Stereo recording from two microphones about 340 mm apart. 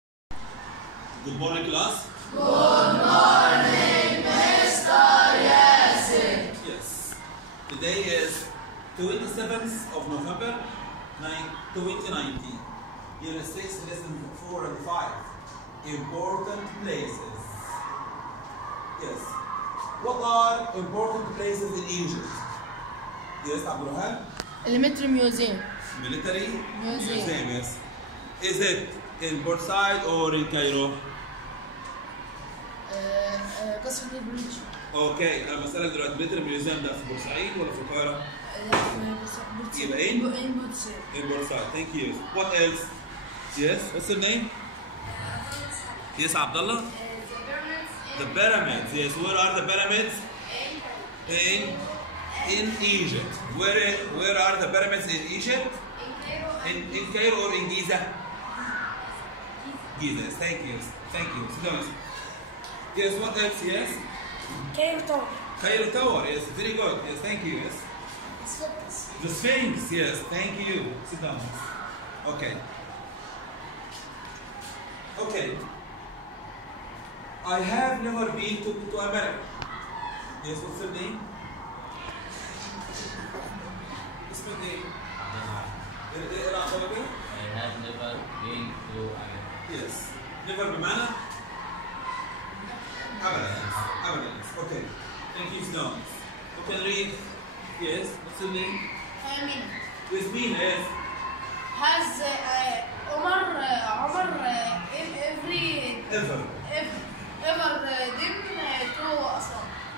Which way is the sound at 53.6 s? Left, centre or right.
Right.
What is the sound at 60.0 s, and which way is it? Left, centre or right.
A man's voice, right.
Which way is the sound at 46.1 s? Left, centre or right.
Centre.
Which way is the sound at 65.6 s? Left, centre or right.
Right.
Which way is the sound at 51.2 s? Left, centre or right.
Right.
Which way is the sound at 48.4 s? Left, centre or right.
Centre.